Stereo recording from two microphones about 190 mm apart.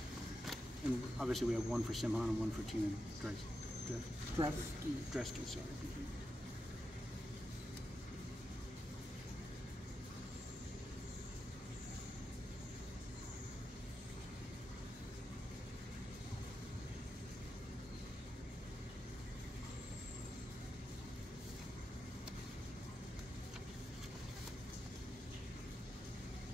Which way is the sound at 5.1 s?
Centre (ahead or behind).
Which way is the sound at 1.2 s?
Centre (ahead or behind).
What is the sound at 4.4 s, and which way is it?
Speech, 25° right (ahead or behind).